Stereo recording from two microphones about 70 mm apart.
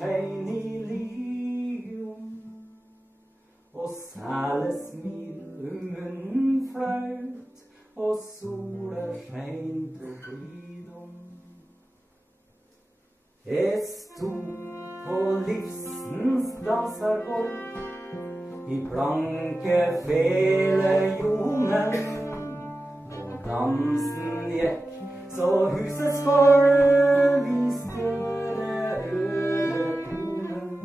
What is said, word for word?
Ein Ilium oss alles mir umfällt, oss Sura scheint und Friedung. Es du, o livsens dansargård, i blanke fele jungen, og dansen gikk, så huset skål, vi stø.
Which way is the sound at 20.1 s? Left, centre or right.
Centre.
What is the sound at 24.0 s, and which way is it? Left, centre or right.
Music, left.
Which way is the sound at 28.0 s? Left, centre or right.
Left.